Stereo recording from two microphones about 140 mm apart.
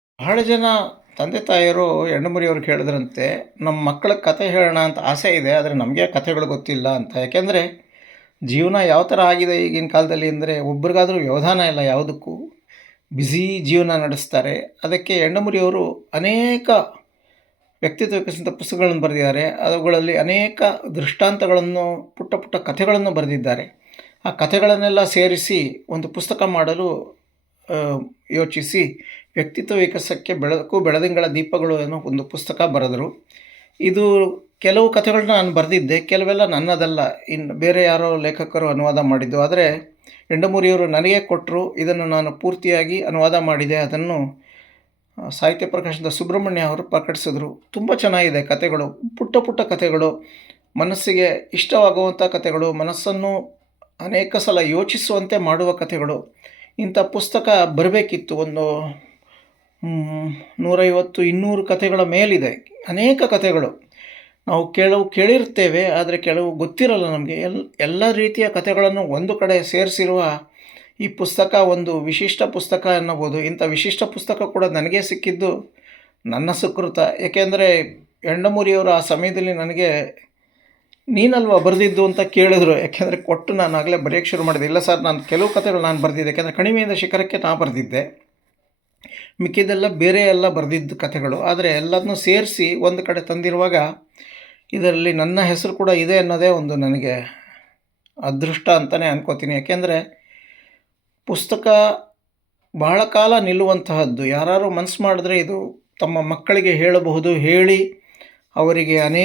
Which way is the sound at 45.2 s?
40° left (ahead or behind).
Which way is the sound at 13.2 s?
45° left (ahead or behind).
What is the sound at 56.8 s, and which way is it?
Speech, 40° left (ahead or behind).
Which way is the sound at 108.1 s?
40° left (ahead or behind).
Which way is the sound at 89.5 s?
40° left (ahead or behind).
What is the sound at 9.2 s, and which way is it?
Speech, 40° left (ahead or behind).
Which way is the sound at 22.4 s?
40° left (ahead or behind).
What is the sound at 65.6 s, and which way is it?
Speech, 40° left (ahead or behind).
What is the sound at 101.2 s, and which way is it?
Speech, 40° left (ahead or behind).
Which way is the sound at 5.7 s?
50° left (ahead or behind).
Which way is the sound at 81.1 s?
35° left (ahead or behind).